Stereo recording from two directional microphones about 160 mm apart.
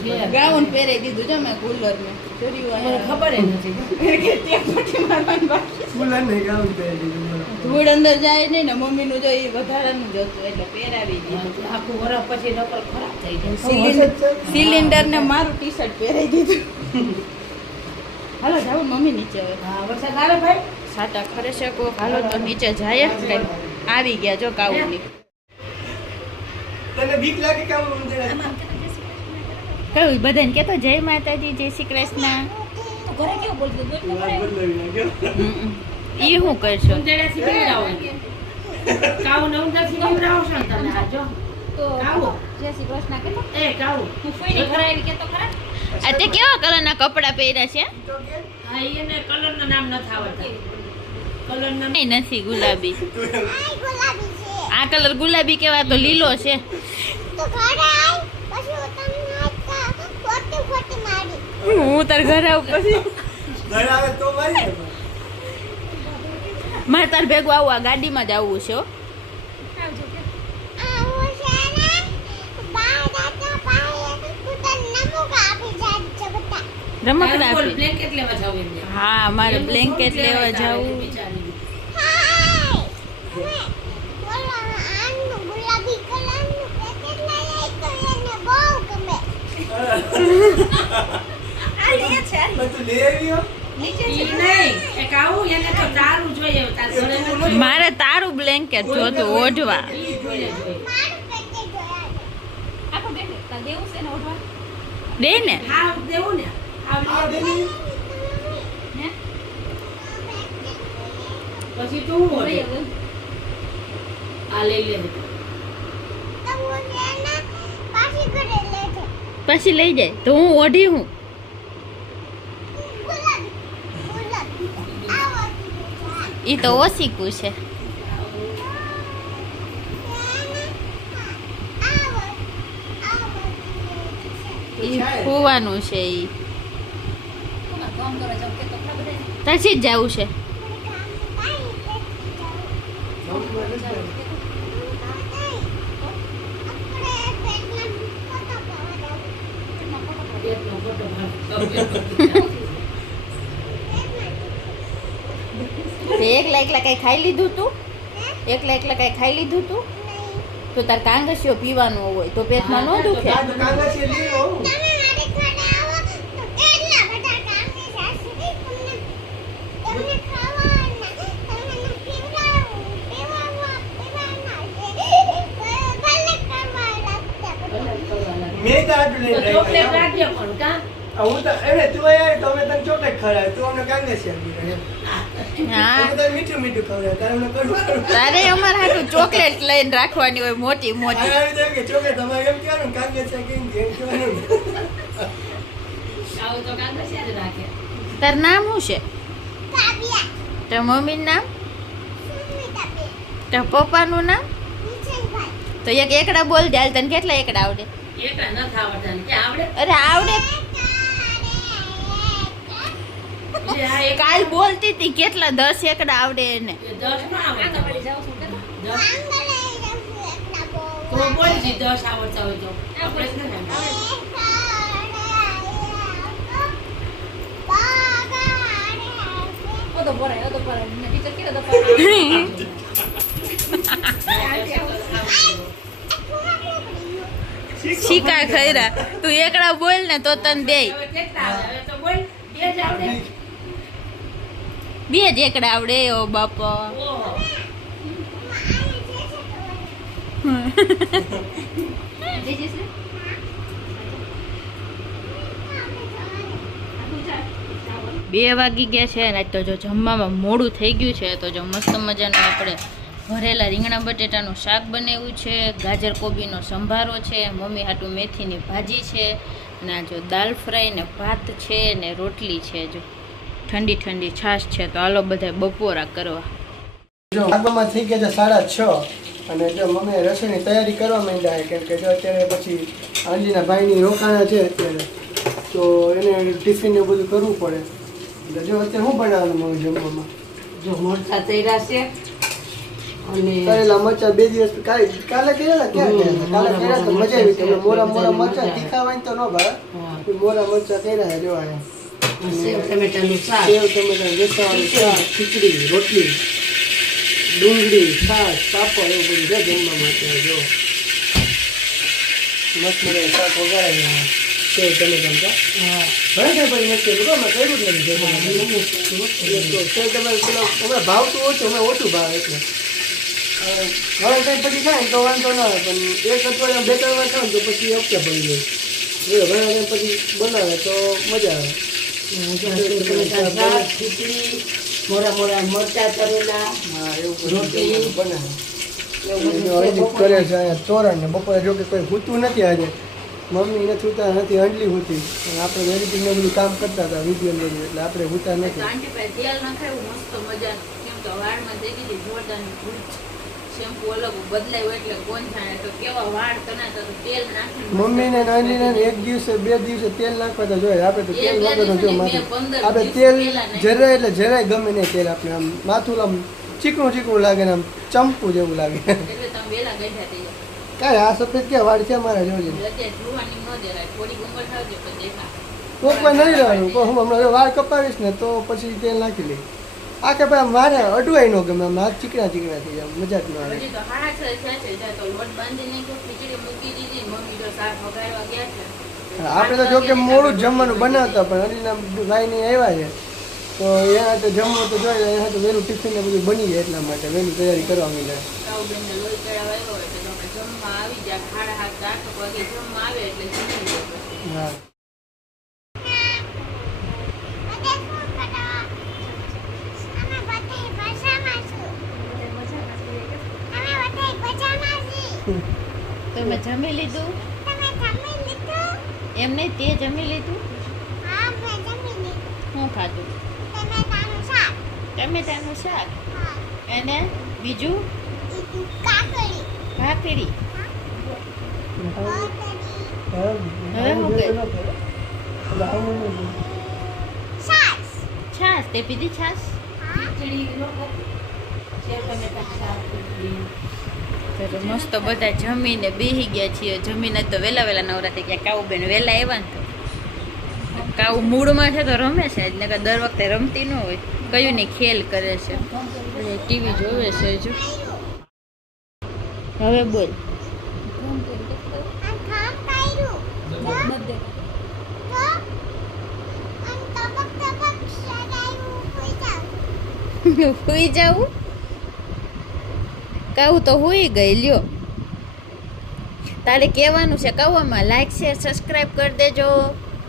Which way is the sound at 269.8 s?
5° left (ahead or behind).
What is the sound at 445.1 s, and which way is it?
Speech, 5° left (ahead or behind).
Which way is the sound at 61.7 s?
10° left (ahead or behind).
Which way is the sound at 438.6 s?
45° left (ahead or behind).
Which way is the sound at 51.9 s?
5° left (ahead or behind).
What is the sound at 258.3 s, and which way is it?
Speech, 15° right (ahead or behind).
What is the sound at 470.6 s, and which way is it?
A woman's voice, 75° left (ahead or behind).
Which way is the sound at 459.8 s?
50° left (ahead or behind).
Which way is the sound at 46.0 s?
5° right (ahead or behind).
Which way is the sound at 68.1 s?
30° left (ahead or behind).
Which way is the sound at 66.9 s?
20° left (ahead or behind).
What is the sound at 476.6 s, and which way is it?
A woman's voice, 70° left (ahead or behind).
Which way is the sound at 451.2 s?
5° right (ahead or behind).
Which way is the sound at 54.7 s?
5° left (ahead or behind).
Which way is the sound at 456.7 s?
30° right (ahead or behind).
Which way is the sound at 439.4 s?
45° left (ahead or behind).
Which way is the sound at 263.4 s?
10° left (ahead or behind).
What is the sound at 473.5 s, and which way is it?
Speech, 90° left.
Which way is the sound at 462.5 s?
10° right (ahead or behind).